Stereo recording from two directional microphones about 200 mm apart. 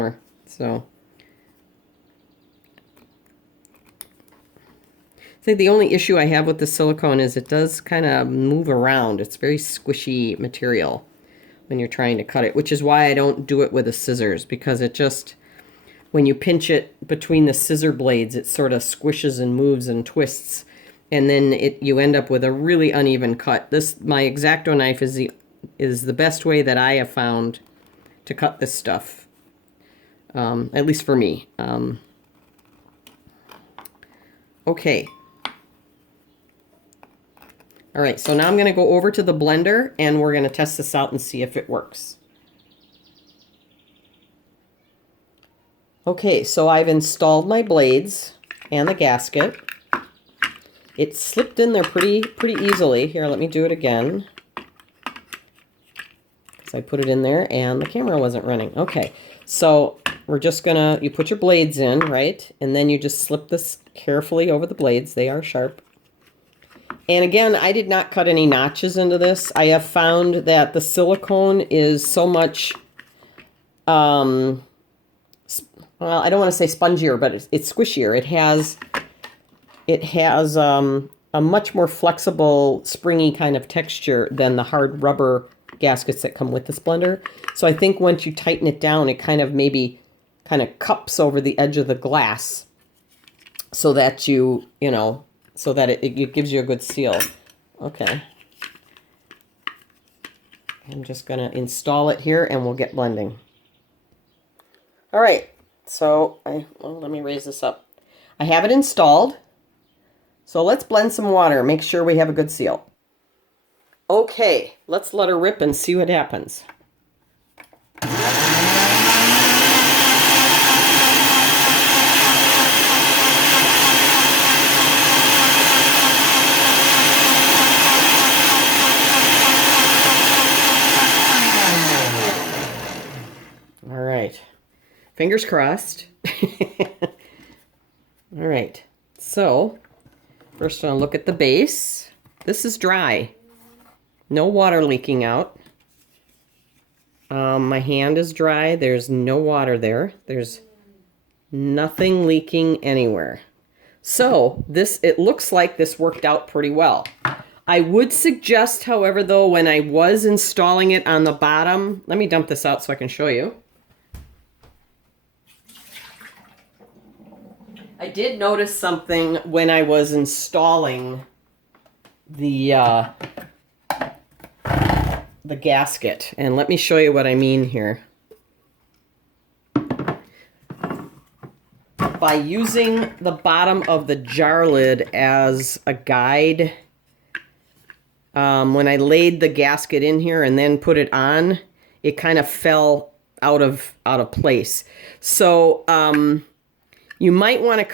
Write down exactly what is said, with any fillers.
So I think the only issue I have with the silicone is it does kind of move around. It's very squishy material when you're trying to cut it, which is why I don't do it with the scissors, because it just, when you pinch it between the scissor blades, it sort of squishes and moves and twists, and then it you end up with a really uneven cut. This, my X-Acto knife is the is the best way that I have found to cut this stuff, um, at least for me. Um, okay. All right, so now I'm going to go over to the blender and we're going to test this out and see if it works. Okay, so I've installed my blades and the gasket. It slipped in there pretty pretty easily. Here, let me do it again. Because I put it in there and the camera wasn't running. Okay, so we're just going to, you put your blades in, right? And then you just slip this carefully over the blades. They are sharp. And again, I did not cut any notches into this. I have found that the silicone is so much, um, well, I don't want to say spongier, but it's, it's squishier. It has, it has um, a much more flexible, springy kind of texture than the hard rubber gaskets that come with this blender. So I think once you tighten it down, it kind of maybe kind of cups over the edge of the glass so that you, you know, so that it, it gives you a good seal. Okay. I'm just going to install it here and we'll get blending. All right. So, I, well, let me raise this up. I have it installed. So let's blend some water. Make sure we have a good seal. Okay. Let's let her rip and see what happens. Fingers crossed. All right. So, first I'll look at the base. This is dry. No water leaking out. Um, my hand is dry. There's no water there. There's nothing leaking anywhere. So, this, it looks like this worked out pretty well. I would suggest, however, though, when I was installing it on the bottom, let me dump this out so I can show you. I did notice something when I was installing the uh, the gasket, and let me show you what I mean here. By using the bottom of the jar lid as a guide, um, when I laid the gasket in here and then put it on, it kind of fell out of out of place. So. Um, You might want to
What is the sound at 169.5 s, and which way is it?
Speech, 35° right (ahead or behind).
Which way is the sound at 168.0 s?
5° right (ahead or behind).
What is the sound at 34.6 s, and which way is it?
Speech, 45° left (ahead or behind).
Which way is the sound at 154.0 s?
45° right (ahead or behind).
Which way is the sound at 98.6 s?
35° left (ahead or behind).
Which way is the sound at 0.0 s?
45° left (ahead or behind).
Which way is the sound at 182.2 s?
40° right (ahead or behind).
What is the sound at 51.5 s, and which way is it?
Speech, 25° left (ahead or behind).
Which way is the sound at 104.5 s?
10° left (ahead or behind).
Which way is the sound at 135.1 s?
50° right (ahead or behind).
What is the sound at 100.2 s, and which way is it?
Speech, 40° left (ahead or behind).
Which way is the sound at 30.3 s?
45° left (ahead or behind).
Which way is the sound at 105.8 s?
15° left (ahead or behind).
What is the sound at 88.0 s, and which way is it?
Speech, 20° left (ahead or behind).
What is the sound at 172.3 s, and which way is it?
Speech, 35° right (ahead or behind).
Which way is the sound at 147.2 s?
45° right (ahead or behind).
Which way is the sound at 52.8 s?
25° left (ahead or behind).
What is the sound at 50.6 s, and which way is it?
Squish, 25° left (ahead or behind).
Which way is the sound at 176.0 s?
45° right (ahead or behind).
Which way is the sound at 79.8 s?
20° left (ahead or behind).